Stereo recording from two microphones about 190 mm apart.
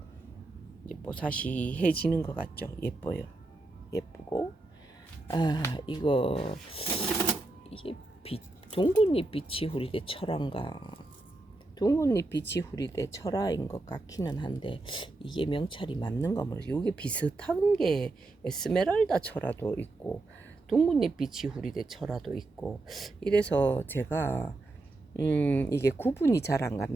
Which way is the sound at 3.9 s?
25° left (ahead or behind).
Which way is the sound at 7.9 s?
30° left (ahead or behind).